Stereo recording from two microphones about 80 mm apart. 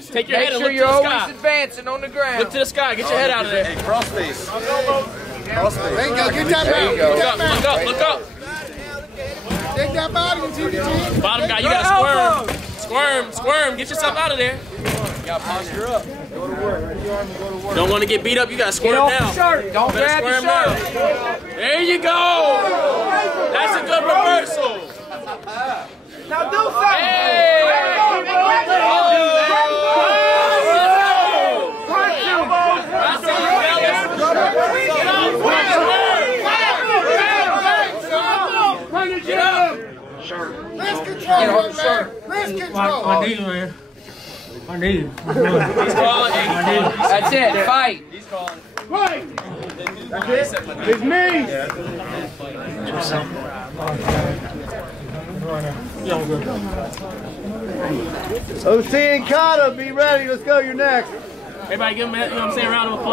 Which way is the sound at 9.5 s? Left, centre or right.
Centre.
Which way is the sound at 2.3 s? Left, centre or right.
Centre.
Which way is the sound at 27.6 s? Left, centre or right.
Right.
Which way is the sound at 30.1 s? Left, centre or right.
Centre.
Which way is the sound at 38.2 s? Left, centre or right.
Centre.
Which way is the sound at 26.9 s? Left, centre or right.
Centre.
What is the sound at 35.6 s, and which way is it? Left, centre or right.
Battle cry, centre.